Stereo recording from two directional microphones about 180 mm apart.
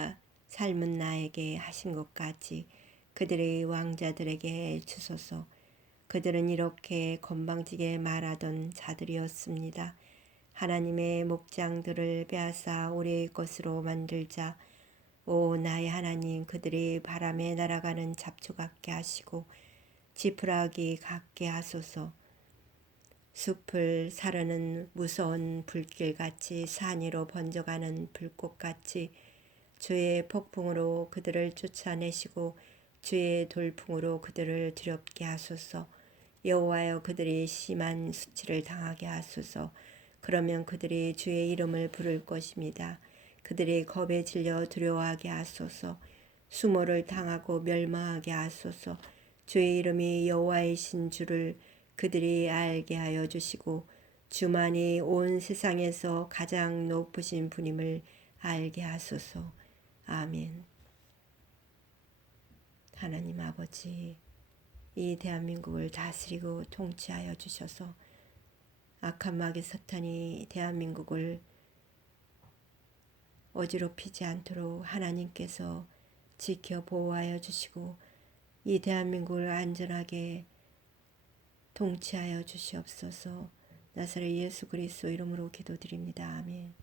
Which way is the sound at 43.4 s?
40° right (ahead or behind).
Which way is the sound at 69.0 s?
40° right (ahead or behind).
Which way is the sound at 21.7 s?
40° right (ahead or behind).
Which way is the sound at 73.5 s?
40° right (ahead or behind).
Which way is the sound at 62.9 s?
40° right (ahead or behind).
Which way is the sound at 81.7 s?
40° right (ahead or behind).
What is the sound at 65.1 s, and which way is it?
Speech, 40° right (ahead or behind).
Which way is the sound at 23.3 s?
40° right (ahead or behind).